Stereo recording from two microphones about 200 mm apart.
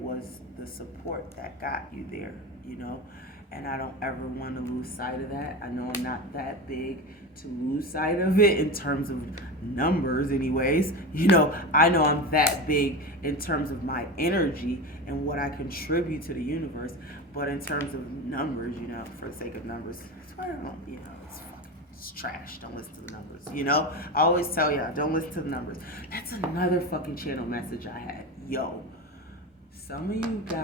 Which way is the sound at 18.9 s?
45° left (ahead or behind).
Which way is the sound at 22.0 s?
45° left (ahead or behind).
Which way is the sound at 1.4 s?
45° left (ahead or behind).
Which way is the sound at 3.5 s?
45° left (ahead or behind).